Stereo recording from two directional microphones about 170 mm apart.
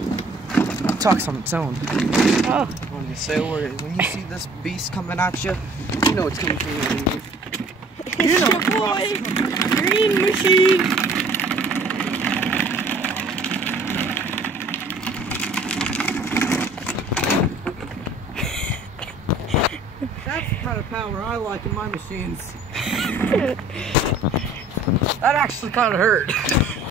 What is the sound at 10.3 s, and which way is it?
Vehicle, 5° right (ahead or behind).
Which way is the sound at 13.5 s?
10° left (ahead or behind).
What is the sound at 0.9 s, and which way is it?
Speech, 15° right (ahead or behind).